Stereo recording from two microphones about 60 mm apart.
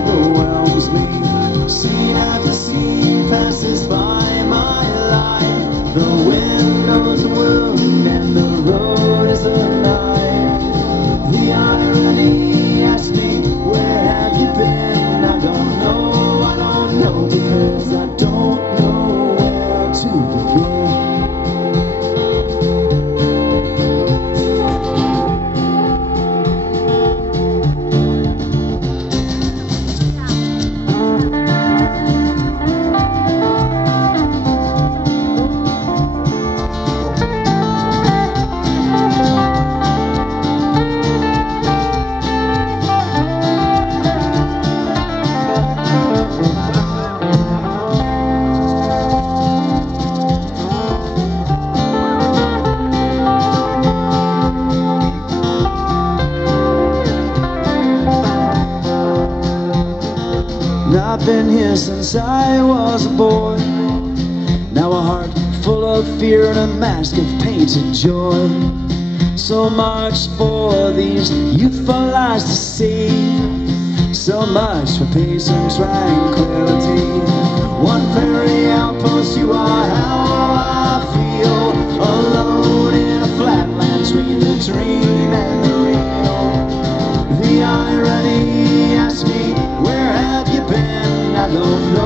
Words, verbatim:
overwhelms me. Scene after scene passes by my life. The window's a wound and the road is a knife. The irony asks me, where have you been? I don't know, I don't know, because I don't know where to begin. I've been here since I was a boy. Now a heart full of fear and a mask of painted joy. So much for these youthful eyes to see. So much for peace and tranquility. One fairy outpost, you are how I feel. Alone in a flatland between the dream and the real. The irony asks me, where have you been? I don't know.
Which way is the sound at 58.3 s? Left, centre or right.
Centre.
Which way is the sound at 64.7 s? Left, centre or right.
Right.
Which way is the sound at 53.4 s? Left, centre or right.
Left.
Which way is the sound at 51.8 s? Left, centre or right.
Right.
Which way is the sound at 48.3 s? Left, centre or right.
Centre.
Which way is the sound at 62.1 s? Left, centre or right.
Right.